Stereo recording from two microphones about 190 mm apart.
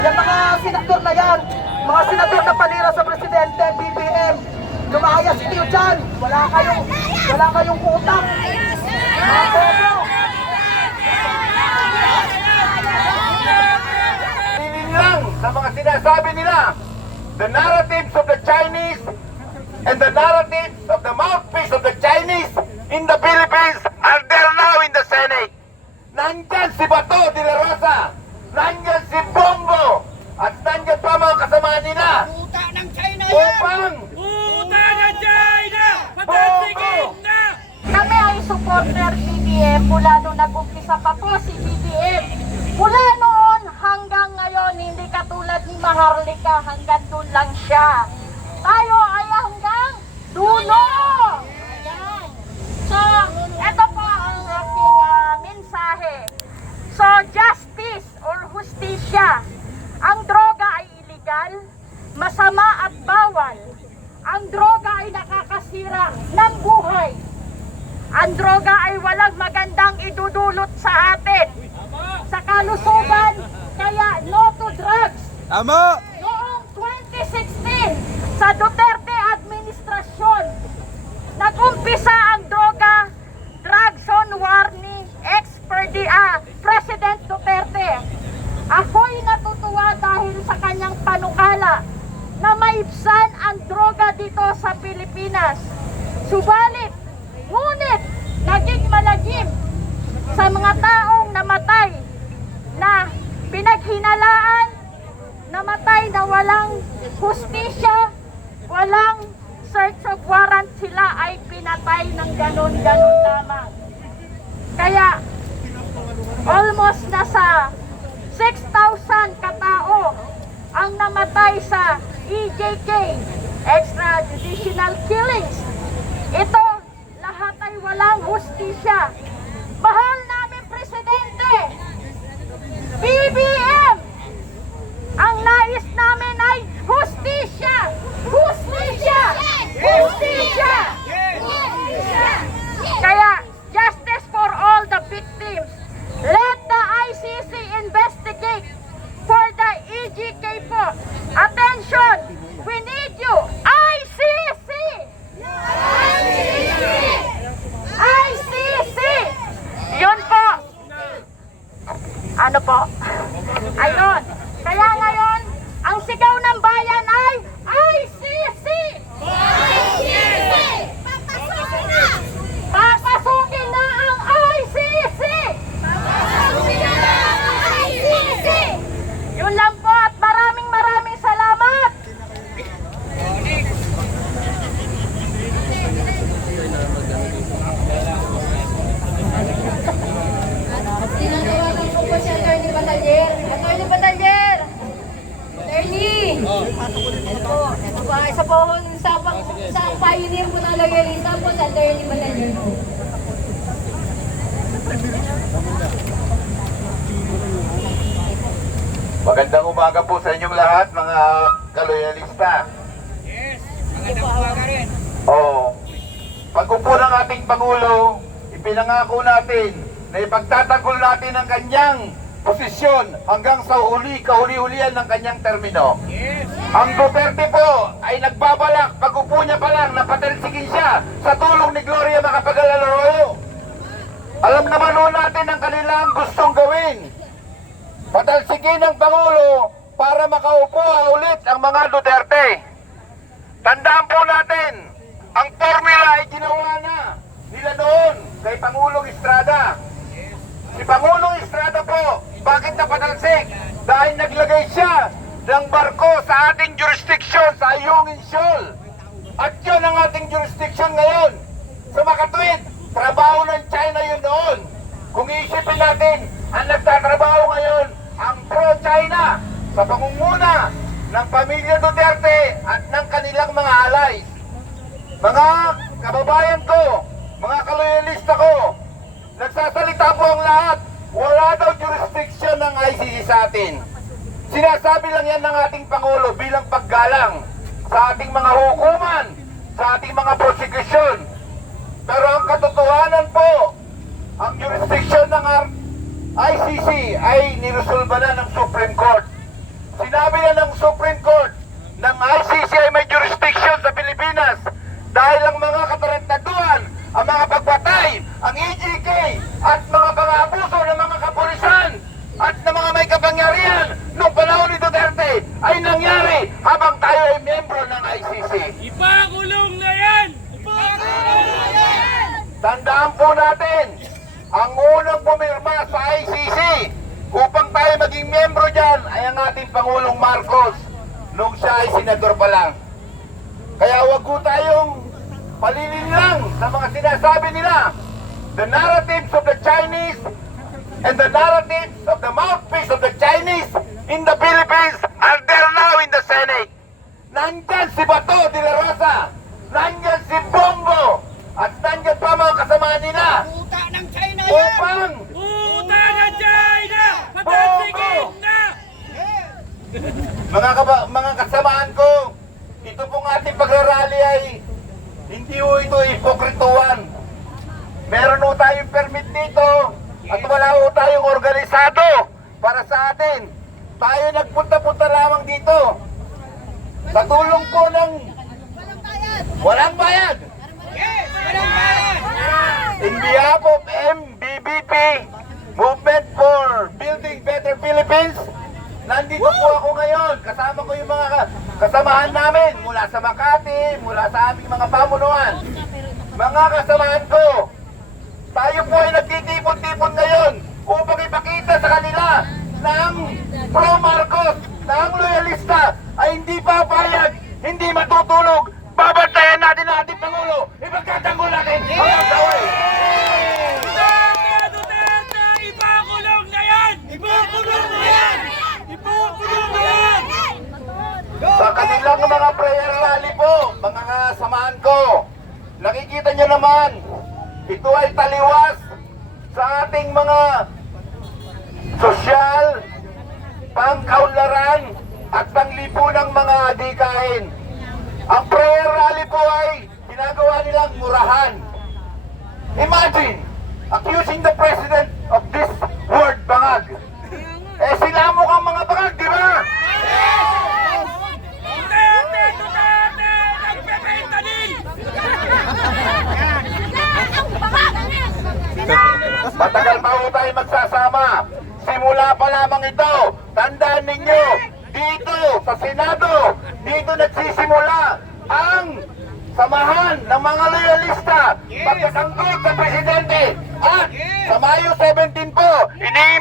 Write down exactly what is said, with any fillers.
Yung mga senador na yan, mga senador na panira sa presidente, B B M, lumayas kayo dyan. Wala kayong, wala kayong utang. Mga bobo. Lang sa mga sinasabi nila, the narratives of the Chinese and the narratives of the mouthpiece of the Chinese in the Philippines are there now in the Senate. Nandyan si Bato de la Rosa, nandyan si Bongo, at nandyan pa mga kasama nila. Puta ng China yan! Upang! Puta ng China! Patatigin na! Kami ay supporter B B M mula nung nag-umpisa pa po si B B M. Mula noon hanggang ngayon, hindi katulad ni Maharlika, hanggang doon lang siya. Tayo ay hanggang dulo! So, ito po ang aking uh, mensahe. So, justice or hustisya. Ang droga ay illegal, masama at bawal. Ang droga ay nakakasira ng buhay. Ang droga ay walang magandang idudulot sa atin, sa kalusugan, kaya no to drugs. Tama! Noong twenty sixteen, sa Duterte administrasyon, nag-umpisa ang droga, drug zone warning, ex-P D A, President Duterte. Ako'y natutuwa dahil sa kanyang panukala na maibsan ang droga dito sa Pilipinas. Subalit, ngunit naging malagim sa mga taong namatay, na pinaghinalaan, namatay na walang hustisya, walang search of warrant, sila ay pinatay ng ganon-ganon lamang. Kaya almost nasa six thousand katao ang namatay sa E J K, extrajudicial killings. Ito, lahat ay walang hustisya. Mahal namin Presidente, B B M, ang nais namin ay hustisya! Hustisya! Hustisya! Kaya, justice for all the victims. Let the I C C investigate for the E J K po. Attention! We need you! I C C! I C C! I C C! Yun po! Ano po? Ayun. Kaya ngayon, ang sigaw ng bayan ay I C C! I C C! Papasukin na! Papasukin na ang I C C! Papasukin na ang I C C! Yun lang po at maraming maraming salamat! Tinatawagan ko po si Attorney Batalyer. Attorney Batalyer! Attorney! Ito po, ito po, isa po sa, sa pioneer po ng loyalista po sa Attorney Batalyer po. Magandang umaga po sa inyong lahat, mga kaloyalista. Yes, magandang umaga rin. Oo. Pag-upo ng ating Pangulo, ipinangako natin na ipagtatanggol natin ang kanyang posisyon hanggang sa huli, kahuli-hulian ng kanyang termino. Yes. Ang Duterte po ay nagbabalak, pag-upo niya pa lang, napatalsigin siya sa tulong ni Gloria Macapagal-Arroyo. Alam naman ho natin ang kanilang gustong gawin. Patalsigin ng Pangulo para makaupo ulit ang mga Duterte. Tandaan po natin, ang formula ay ginawa na nila doon kay Pangulong Estrada. Si Pangulong Estrada po, bakit napatalsik? Dahil naglagay siya ng barko sa ating jurisdiction sa Ayungin Shoal. At yun ang ating jurisdiction ngayon. So makatuwid, trabaho ng China yun doon. Kung iisipin natin, ang nagtatrabaho ngayon, ang pro-China sa pangunguna ng pamilya Duterte at ng kanilang mga allies. Mga kababayan ko, mga kaloyalista ko, nagsasalita po ang lahat. Wala daw jurisdiction ng I C C sa atin. Sinasabi lang yan ng ating Pangulo bilang paggalang sa ating mga hukuman, sa ating mga prosecution. Pero ang katotohanan po, ang jurisdiction ng I C C ay niresolba na ng Supreme Court. Sinabi na ng Supreme Court ng I C C ay may jurisdiction sa Pilipinas dahil ang mga katarantaduhan, ang mga pagpatay, ang E G K at mga pang-aabuso ng mga kapulisan at ng mga may kapangyarihan noong panahon ni Duterte ay nangyari habang tayo ay membro ng I C C. Ipakulong na yan! Ipakulong na yan! Tandaan po natin, ang unang pumirma sa I C C upang tayo maging membro dyan ay ang ating Pangulong Marcos nung siya ay senador pa lang. Kaya wag ko tayong palilin lang sa mga sinasabi nila. The narratives of the Chinese and the narratives of the mouthpiece of the Chinese in the Philippines are there now in the Senate. Nandyan si Bato de la Rosa, nandyan si Bongo, at nandyan pa mga kasama nila. Puta ng China yan! Upang! Puta ng China! Patansigin na! Mga, kaba, mga kasamaan ko, ito pong ating pagrarally ay hindi ho ito hipokrituan. Meron ho tayong permit dito at wala ho tayong organisado para sa atin. Tayo nagpunta-punta lamang dito. Sa tulong po ng walang bayad. Yes, walang bayad. In behalf of M B B P, Movement for Building Better Philippines, nandito po ako ngayon. Kasama ko yung mga kasamahan namin mula sa Makati, mula sa aming mga pamunuan. Mga kasamahan ko, tayo po ay nagtitipon-tipon ngayon upang ipakita sa kanila na ang pro-Marcos, na ang loyalista ay hindi papayag, hindi matutulog. Babantayan natin ang ating Pangulo. Ipagtatanggol natin ang magkaway. Duterte! Ipakulong na yan! Ipakulong na yan! Ipakulong na yan! Sa kanilang mga prayer rally po, mga kasamahan ko, nakikita nyo naman, ito ay taliwas sa ating mga sosyal, pangkaunlaran at panglipunang mga adikain. Ang prayer rally po ay ginagawa nilang murahan. Imagine, accusing the president of this word bangag. Eh sila mukhang mga bangag, di ba? Duterte! Duterte! Nagpepentanin! Matagal pa ho tayo magsasama. Simula pa lamang ito. Tandaan ninyo, dito sa Senado, dito nagsisimula ang samahan ng mga loyalista pagkasanggol sa presidente. At sa Mayo seventeen po, ini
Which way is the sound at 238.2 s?
25° right (ahead or behind).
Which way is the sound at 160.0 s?
10° left (ahead or behind).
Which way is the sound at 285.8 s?
10° right (ahead or behind).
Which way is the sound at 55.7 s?
5° left (ahead or behind).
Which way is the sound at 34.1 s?
65° right (ahead or behind).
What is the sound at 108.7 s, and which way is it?
Speech, centre (ahead or behind).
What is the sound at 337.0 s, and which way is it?
Speech, centre (ahead or behind).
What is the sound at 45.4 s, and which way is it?
Speech, centre (ahead or behind).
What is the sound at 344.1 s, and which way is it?
Music, centre (ahead or behind).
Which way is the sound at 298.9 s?
10° left (ahead or behind).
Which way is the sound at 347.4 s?
5° left (ahead or behind).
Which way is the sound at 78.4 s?
5° left (ahead or behind).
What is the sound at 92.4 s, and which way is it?
Child singing, 10° right (ahead or behind).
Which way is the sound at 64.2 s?
5° left (ahead or behind).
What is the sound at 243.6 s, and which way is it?
A man's voice, 10° left (ahead or behind).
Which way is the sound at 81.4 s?
5° left (ahead or behind).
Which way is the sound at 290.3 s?
Centre (ahead or behind).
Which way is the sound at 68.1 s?
5° left (ahead or behind).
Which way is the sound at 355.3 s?
65° right (ahead or behind).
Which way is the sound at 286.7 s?
Centre (ahead or behind).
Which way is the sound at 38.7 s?
5° left (ahead or behind).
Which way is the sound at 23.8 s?
10° left (ahead or behind).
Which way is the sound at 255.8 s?
5° left (ahead or behind).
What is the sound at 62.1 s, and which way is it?
Speech, 10° left (ahead or behind).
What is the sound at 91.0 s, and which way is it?
Speech, 5° right (ahead or behind).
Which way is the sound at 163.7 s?
5° left (ahead or behind).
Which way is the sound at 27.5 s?
30° right (ahead or behind).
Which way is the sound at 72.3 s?
5° left (ahead or behind).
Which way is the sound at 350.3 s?
15° right (ahead or behind).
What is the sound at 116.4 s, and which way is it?
A woman's voice, centre (ahead or behind).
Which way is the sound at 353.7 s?
45° right (ahead or behind).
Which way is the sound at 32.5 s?
45° right (ahead or behind).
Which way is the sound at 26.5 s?
5° left (ahead or behind).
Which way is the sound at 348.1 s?
10° right (ahead or behind).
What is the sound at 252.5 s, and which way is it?
A man's voice, 15° left (ahead or behind).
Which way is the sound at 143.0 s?
Centre (ahead or behind).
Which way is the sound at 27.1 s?
5° right (ahead or behind).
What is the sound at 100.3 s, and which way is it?
Speech, 5° left (ahead or behind).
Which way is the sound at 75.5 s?
20° right (ahead or behind).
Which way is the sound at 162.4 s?
15° left (ahead or behind).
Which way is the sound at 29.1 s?
15° right (ahead or behind).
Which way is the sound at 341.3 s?
5° left (ahead or behind).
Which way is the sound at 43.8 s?
15° left (ahead or behind).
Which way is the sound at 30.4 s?
10° right (ahead or behind).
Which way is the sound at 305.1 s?
10° left (ahead or behind).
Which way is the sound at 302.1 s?
10° right (ahead or behind).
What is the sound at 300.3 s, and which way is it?
A man's voice, 10° right (ahead or behind).